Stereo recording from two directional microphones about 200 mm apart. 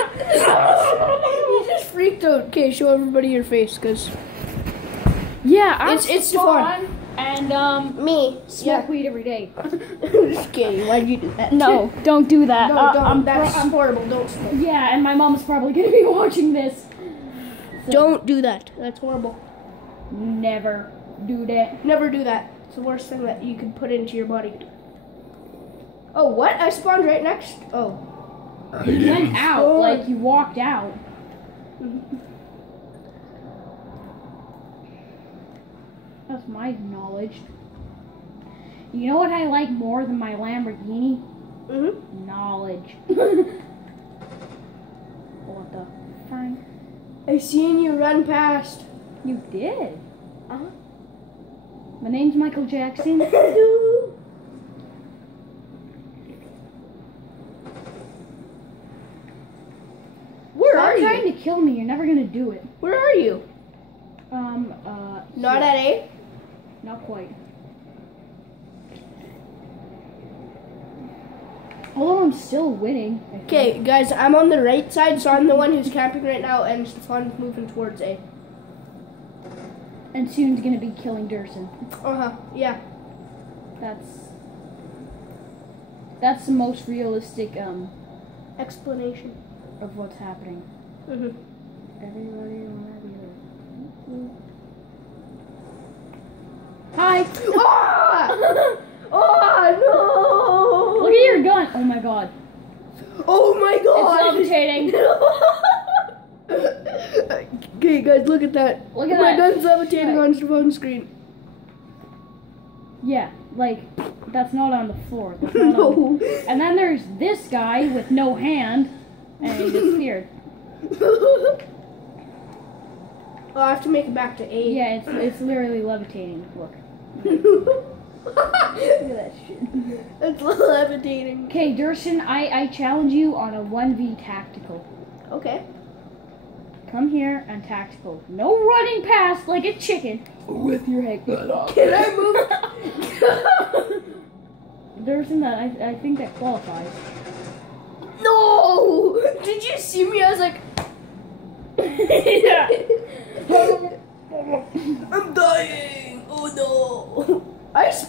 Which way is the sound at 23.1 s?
60° left (ahead or behind).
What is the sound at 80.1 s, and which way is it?
A woman's voice, 45° right (ahead or behind).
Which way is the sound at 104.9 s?
60° left (ahead or behind).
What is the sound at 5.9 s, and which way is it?
A woman's voice, 55° left (ahead or behind).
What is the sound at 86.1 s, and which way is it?
A woman's voice, 45° right (ahead or behind).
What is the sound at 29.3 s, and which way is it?
A woman's voice, 45° right (ahead or behind).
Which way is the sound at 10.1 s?
15° left (ahead or behind).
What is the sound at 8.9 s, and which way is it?
A woman's voice, centre (ahead or behind).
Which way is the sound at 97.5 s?
55° left (ahead or behind).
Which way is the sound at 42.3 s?
40° right (ahead or behind).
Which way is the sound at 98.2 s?
45° right (ahead or behind).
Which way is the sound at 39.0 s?
40° right (ahead or behind).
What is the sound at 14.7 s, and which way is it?
A woman's voice, 40° right (ahead or behind).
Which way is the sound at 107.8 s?
60° left (ahead or behind).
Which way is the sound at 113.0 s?
45° right (ahead or behind).